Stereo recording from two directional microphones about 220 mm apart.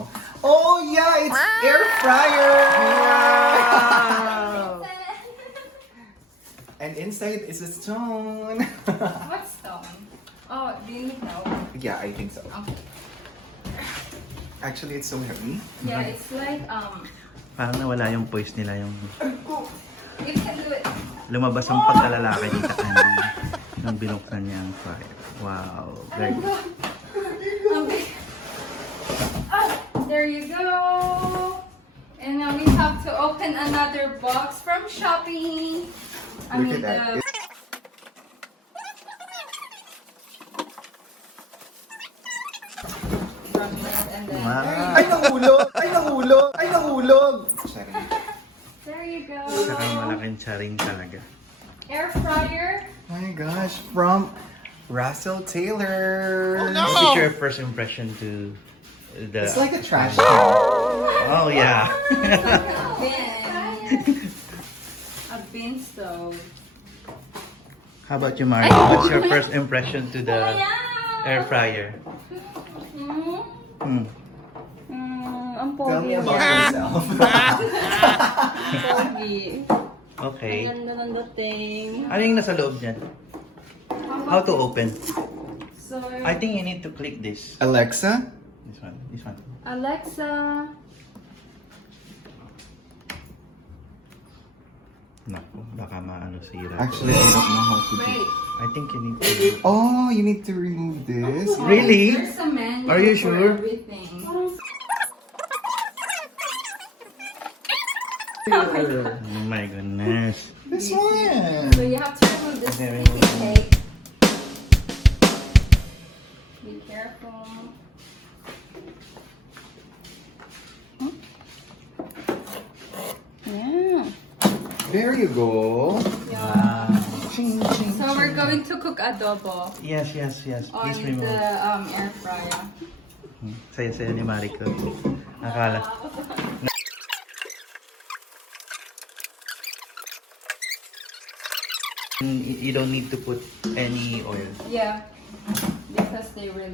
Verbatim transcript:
Oh yeah, it's wow. air fryer. Wow. And inside is a stone. What stone? Oh, do you need now? Yeah, I think so. Okay. Actually, it's so heavy. Yeah, it's like um. Parang nawala yung voice nila yung. You can do it. Lumabas ang pagkalalaki ni Candy nung binuksan niya ang fryer. Wow, very good. Okay. Oh, there you go. And now we have to open another box from Shopee. I Look mean at that. the. From it and then. Wow. Ay nahulog! Ay nahulog! Ay nahulog! Sorry. There you go. Saka malaking charing talaga. Air fryer. Oh my gosh, from Russell Taylor. Oh no! What's your first impression to the... It's like a trash can. Oh yeah. A bin stove. How about you, Mario? What's your first impression to the oh, yeah. air fryer? Mm. Mm. Mm, Tell me about yourself. Pogi. Okay. Ang ganda ng dating. Ano yung nasa loob niyan? How to open? So, I think you need to click this. Alexa? This one. This one. Alexa. Naku, baka maano sira. Actually, I don't know how to do it. I think you need to... Oh, you need to remove this? Oh, really? There's a menu Are you for sure? everything. Oh my goodness. This one. So you have to remove this sticky tape. Be careful. Hmm? Yeah. There you go. Yeah. Ching, ching, so ching. We're going to cook adobo. Yes, yes, yes. Please on remove. the um, air fryer. Saya-saya ni Mariko. Akala. You don't need to put any oil. Yeah, because they really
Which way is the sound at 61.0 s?
10° left (ahead or behind).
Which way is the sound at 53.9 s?
15° right (ahead or behind).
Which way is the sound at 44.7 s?
Centre (ahead or behind).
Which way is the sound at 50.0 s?
10° left (ahead or behind).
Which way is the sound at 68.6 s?
Centre (ahead or behind).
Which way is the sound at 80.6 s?
20° right (ahead or behind).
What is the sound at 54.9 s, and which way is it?
Speech, centre (ahead or behind).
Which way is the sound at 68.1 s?
20° left (ahead or behind).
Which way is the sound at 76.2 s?
Centre (ahead or behind).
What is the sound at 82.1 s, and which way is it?
A man's voice, 10° left (ahead or behind).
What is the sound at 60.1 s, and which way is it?
Music, centre (ahead or behind).